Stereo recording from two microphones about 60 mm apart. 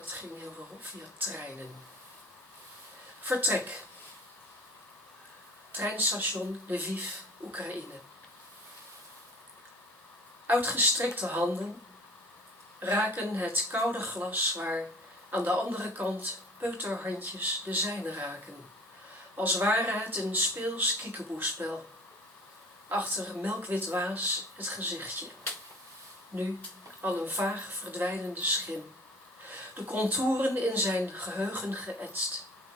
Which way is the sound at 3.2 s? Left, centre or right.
Right.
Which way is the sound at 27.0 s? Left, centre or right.
Right.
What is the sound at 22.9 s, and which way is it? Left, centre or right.
Speech, right.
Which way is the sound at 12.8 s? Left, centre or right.
Right.